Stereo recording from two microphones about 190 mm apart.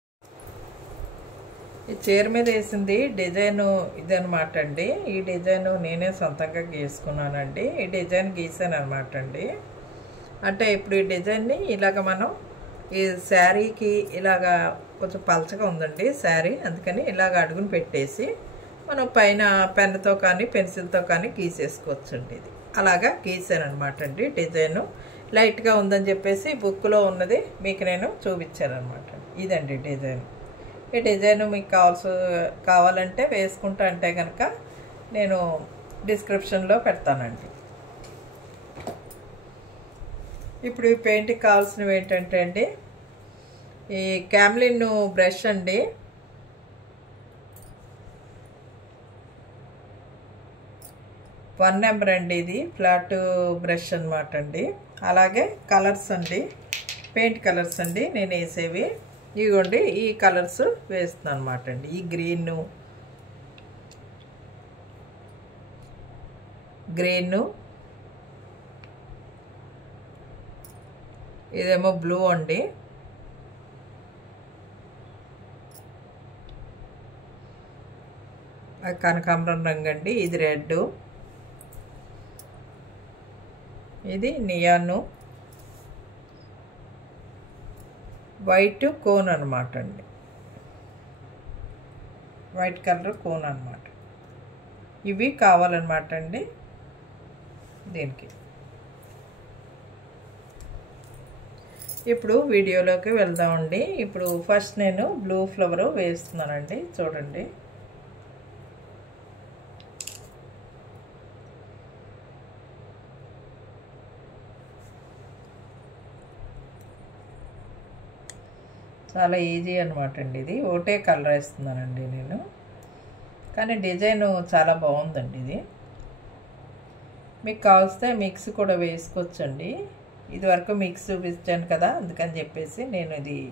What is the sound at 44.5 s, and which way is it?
Speech, 55° right (ahead or behind).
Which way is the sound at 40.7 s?
55° right (ahead or behind).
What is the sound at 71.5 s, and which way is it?
Speech, 55° right (ahead or behind).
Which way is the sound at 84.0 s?
50° right (ahead or behind).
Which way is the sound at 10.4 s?
65° right (ahead or behind).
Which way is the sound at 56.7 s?
40° right (ahead or behind).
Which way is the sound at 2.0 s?
60° right (ahead or behind).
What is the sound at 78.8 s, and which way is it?
Speech, 55° right (ahead or behind).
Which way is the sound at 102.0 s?
60° right (ahead or behind).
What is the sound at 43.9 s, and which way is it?
Speech, 55° right (ahead or behind).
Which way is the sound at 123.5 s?
45° right (ahead or behind).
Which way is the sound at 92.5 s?
45° right (ahead or behind).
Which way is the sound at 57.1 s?
55° right (ahead or behind).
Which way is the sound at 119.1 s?
45° right (ahead or behind).